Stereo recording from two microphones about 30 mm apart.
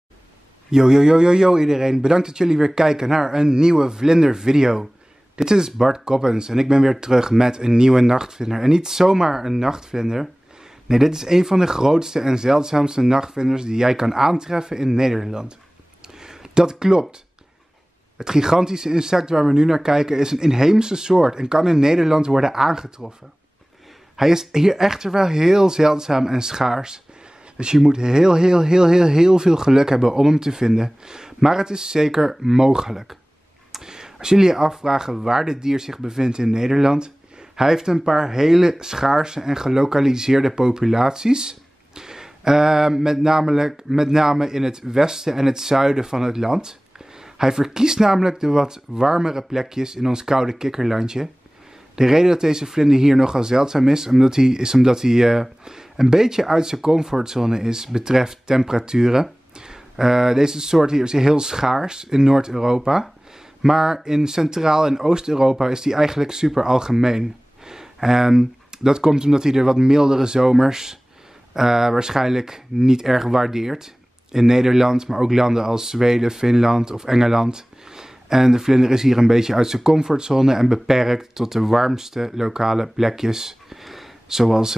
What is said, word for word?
Yo yo yo yo yo iedereen, bedankt dat jullie weer kijken naar een nieuwe vlinder video. Dit is Bart Coppens en ik ben weer terug met een nieuwe nachtvlinder. En niet zomaar een nachtvlinder. Nee, dit is een van de grootste en zeldzaamste nachtvlinders die jij kan aantreffen in Nederland. Dat klopt. Het gigantische insect waar we nu naar kijken is een inheemse soort en kan in Nederland worden aangetroffen. Hij is hier echter wel heel zeldzaam en schaars. Dus je moet heel, heel, heel, heel, heel veel geluk hebben om hem te vinden. Maar het is zeker mogelijk. Als jullie je afvragen waar dit dier zich bevindt in Nederland. Hij heeft een paar hele schaarse en gelokaliseerde populaties. Uh, met, namelijk, met name in het westen en het zuiden van het land. Hij verkiest namelijk de wat warmere plekjes in ons koude kikkerlandje. De reden dat deze vlinder hier nogal zeldzaam is, omdat hij, is omdat hij uh, een beetje uit zijn comfortzone is betreft temperaturen. Uh, deze soort hier is heel schaars in Noord-Europa. Maar in Centraal- en Oost-Europa is die eigenlijk super algemeen. En dat komt omdat hij de wat mildere zomers uh, waarschijnlijk niet erg waardeert. In Nederland, maar ook landen als Zweden, Finland of Engeland. En de vlinder is hier een beetje uit zijn comfortzone en beperkt tot de warmste lokale plekjes. Zoals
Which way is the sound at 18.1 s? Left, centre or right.
Right.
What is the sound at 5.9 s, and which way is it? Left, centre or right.
Speech, right.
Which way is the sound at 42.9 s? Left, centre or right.
Centre.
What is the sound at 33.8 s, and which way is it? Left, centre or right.
Speech, right.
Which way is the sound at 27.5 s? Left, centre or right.
Right.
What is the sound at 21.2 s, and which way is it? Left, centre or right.
Speech, right.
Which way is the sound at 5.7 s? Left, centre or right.
Centre.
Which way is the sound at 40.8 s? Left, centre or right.
Centre.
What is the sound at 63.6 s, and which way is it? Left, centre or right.
Speech, centre.